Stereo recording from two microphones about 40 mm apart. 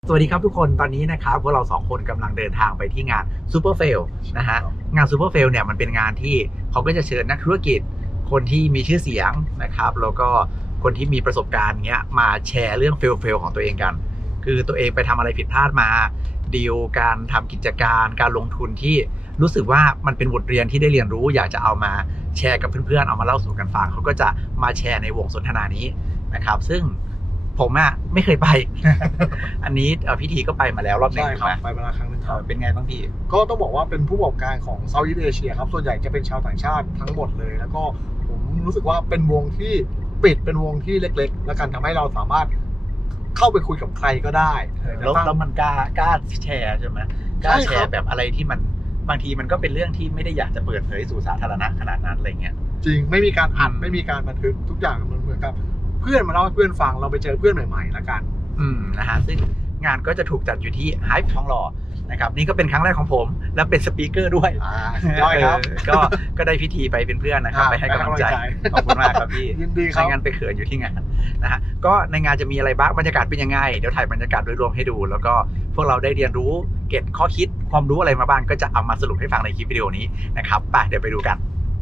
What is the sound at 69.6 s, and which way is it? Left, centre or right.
Speech, centre.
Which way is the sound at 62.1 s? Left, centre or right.
Right.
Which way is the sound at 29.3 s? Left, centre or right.
Right.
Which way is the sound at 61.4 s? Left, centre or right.
Right.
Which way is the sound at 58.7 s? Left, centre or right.
Right.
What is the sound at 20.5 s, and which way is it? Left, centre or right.
Speech, right.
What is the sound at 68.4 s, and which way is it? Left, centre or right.
Speech, centre.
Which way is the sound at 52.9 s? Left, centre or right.
Centre.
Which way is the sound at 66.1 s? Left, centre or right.
Right.